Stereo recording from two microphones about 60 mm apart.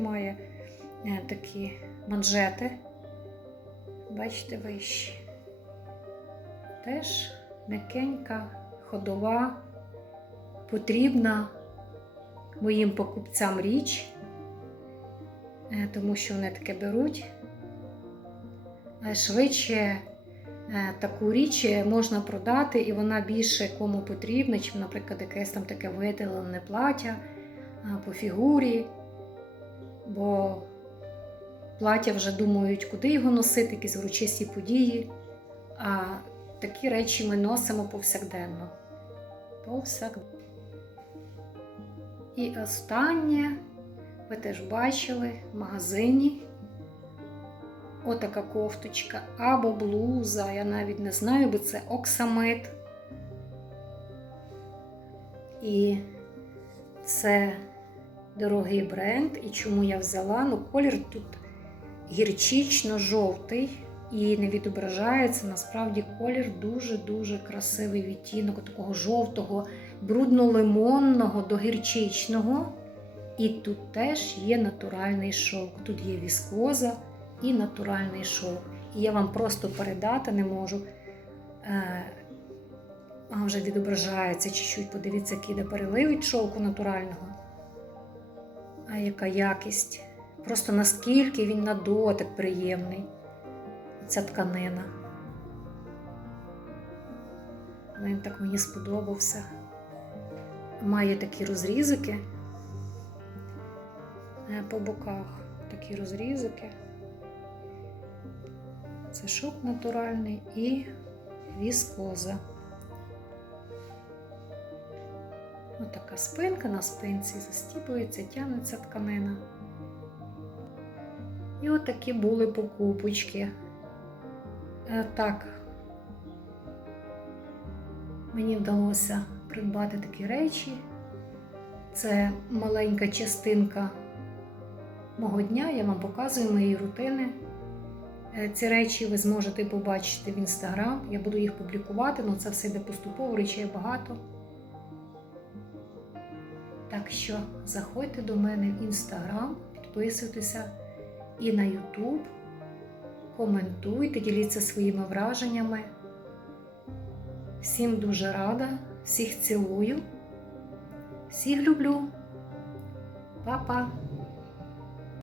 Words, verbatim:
Має такі манжети, бачите, вищі. Теж м'якенька, ходова, потрібна моїм покупцям річ, тому що вони таке беруть. Швидше таку річ можна продати, і вона більше кому потрібна, чим, наприклад, якесь там таке виділене плаття по фігурі, бо плаття вже думають, куди його носити, якісь урочисті події, а такі речі ми носимо повсякденно. Повсякденно. І останнє, ви теж бачили, в магазині отака кофточка або блуза, я навіть не знаю, бо це оксамит. І це дорогий бренд. І чому я взяла? Ну, колір тут гірчично-жовтий і не відображається. Насправді колір дуже-дуже красивий відтінок такого жовтого, брудно-лимонного до гірчичного. І тут теж є натуральний шовк. Тут є віскоза і натуральний шовк. І я вам просто передати не можу. А вже відображається чуть-чуть. Подивіться, який де перелив від шовку натурального. А яка якість. Просто наскільки він на дотик приємний. Ця тканина. Він так мені сподобався. Має такі розрізики по боках. Такі розрізики. Це шовк натуральний і віскоза. Ось така спинка, на спинці застіпується, тягнеться тканина. І от такі були покупочки. Так, мені вдалося придбати такі речі. Це маленька частинка мого дня, я вам показую мої рутини. Ці речі ви зможете побачити в інстаграм, я буду їх публікувати, але це все йде поступово, речей багато. Так що заходьте до мене в інстаграм, підписуйтеся і на ютуб, коментуйте, діліться своїми враженнями. Всім дуже рада, всіх цілую, всіх люблю. Па-па!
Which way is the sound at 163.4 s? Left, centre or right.
Centre.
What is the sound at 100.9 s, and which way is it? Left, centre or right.
Speech, left.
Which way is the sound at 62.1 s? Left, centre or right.
Left.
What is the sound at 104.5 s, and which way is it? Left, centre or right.
A woman's voice, left.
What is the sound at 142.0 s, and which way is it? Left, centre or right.
A woman's voice, left.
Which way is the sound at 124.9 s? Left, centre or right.
Left.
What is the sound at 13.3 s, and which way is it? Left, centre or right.
Speech, left.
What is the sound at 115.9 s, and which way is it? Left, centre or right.
A woman's voice, centre.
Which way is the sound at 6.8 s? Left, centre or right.
Left.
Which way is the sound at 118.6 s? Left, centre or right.
Centre.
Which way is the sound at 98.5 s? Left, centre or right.
Left.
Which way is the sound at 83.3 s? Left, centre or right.
Left.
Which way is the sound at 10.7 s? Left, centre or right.
Left.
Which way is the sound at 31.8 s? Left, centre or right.
Centre.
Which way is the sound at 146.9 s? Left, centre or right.
Left.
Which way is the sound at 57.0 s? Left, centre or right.
Left.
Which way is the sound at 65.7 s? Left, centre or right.
Left.